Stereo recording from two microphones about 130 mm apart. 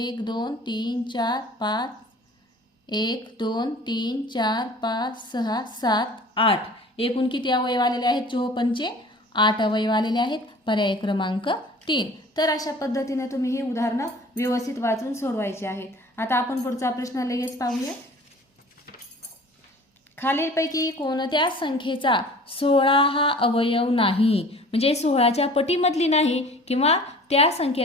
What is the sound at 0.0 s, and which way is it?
A woman's voice, 35° left (ahead or behind).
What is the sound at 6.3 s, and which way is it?
A woman's voice, 45° left (ahead or behind).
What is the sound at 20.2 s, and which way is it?
A woman's voice, 20° left (ahead or behind).